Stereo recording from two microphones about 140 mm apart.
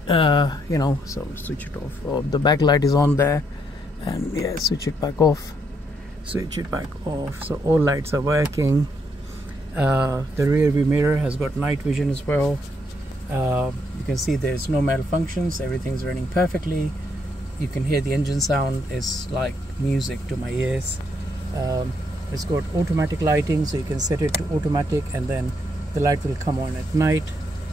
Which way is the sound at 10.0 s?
20° right (ahead or behind).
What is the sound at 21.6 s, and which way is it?
Speech, 25° right (ahead or behind).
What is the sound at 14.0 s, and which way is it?
Speech, 5° left (ahead or behind).